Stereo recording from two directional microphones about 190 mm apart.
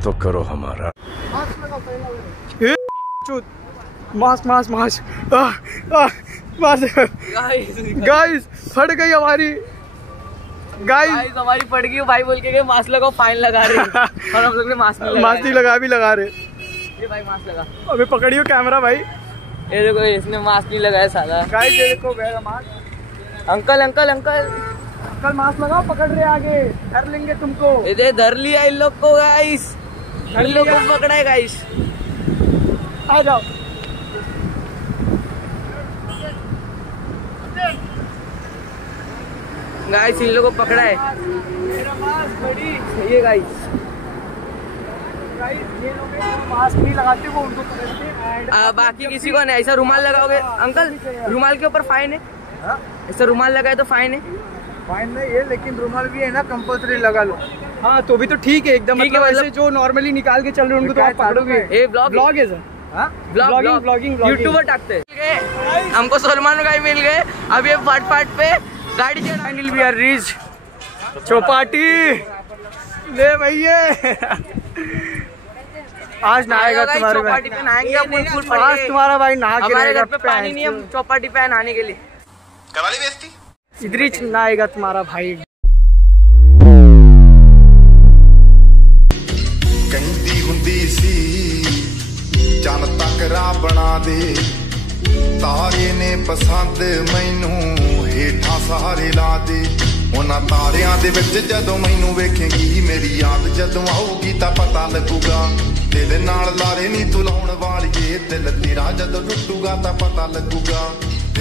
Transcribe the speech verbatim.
तो करो हमारा। ए, मास्क मास्क मास्क गाइस फट गई हमारी गाइस हमारी फट गई। भाई बोल के गए मास्क लगाओ, फाइन लगा रहे और हम लोग ने मास्क नहीं मास्क नहीं लगा भी लगा रहे। ये भाई मास्क लगा, अबे पकड़ियो कैमरा भाई। ये देखो इसने मास्क नहीं लगाया साला। गाइस ये देखो मेरा mask. Uncle uncle uncle uncle mask लगाओ, पकड़ रहे आगे, धर लेंगे तुमको। ये धर लिया इन लोग को गाइस, इन लोग को पकड़ा है गाइस। आ जाओ गाइस, इन लोगों को पकड़ा है। मेरा मास्क बड़ी सही है गाइस। गाइस ये लोग मास्क नहीं लगाते, वो उनको पकड़ते हैं। बाकी किसी को नहीं। ऐसा रुमाल लगाओगे अंकल, रुमाल के ऊपर फाइन है। हा? ऐसा रुमाल लगाए तो फाइन है। फाइन नहीं है, लेकिन रुमाल भी है ना, कंपल्सरी लगा लो। हाँ तो भी तो ठीक है एकदम। मतलब ऐसे जो नॉर्मली निकाल के चल रहे हैं उनको तो आप पकड़ोगे। ये ब्लॉग ब्लॉग है सर, ब्लॉगिंग ब्लॉगिंग यूट्यूबर टाकते हैं। हमको सलमान भाई मिल गए अभी ये फाट फाट पे गाड़ी चला। We are reach Chowpatty. ले भैया आज नहाएगा तुम्हारे चौपाटी पे, नहाएंगे आज तुम्हारा भाई नहा के। हमारे घर पे पानी नहीं है चौपाटी पे नहाने के लिए। कराली बेइज्जती इधर ही नहाएगा तुम्हारा भाई। कहती हुंदी सी चन तकरा बना दे, तारे ने पसंद मैनू हेठा सहारे ला दे। उन्हां तारियां दे विच जदों मैनू वेखेगी, मेरी याद जदों आऊगी तां पता लगूगा। दिल नाल लारे नी तू लाउण वालिए, दिल तेरा जदों टुटूगा तां पता लगूगा।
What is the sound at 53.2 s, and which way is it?
A man's voice, 50° left (ahead or behind).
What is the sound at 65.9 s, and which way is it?
Speech, 20° right (ahead or behind).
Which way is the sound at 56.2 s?
Centre (ahead or behind).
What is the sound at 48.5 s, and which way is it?
A man's voice, 45° left (ahead or behind).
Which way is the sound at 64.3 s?
60° left (ahead or behind).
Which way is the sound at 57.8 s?
60° right (ahead or behind).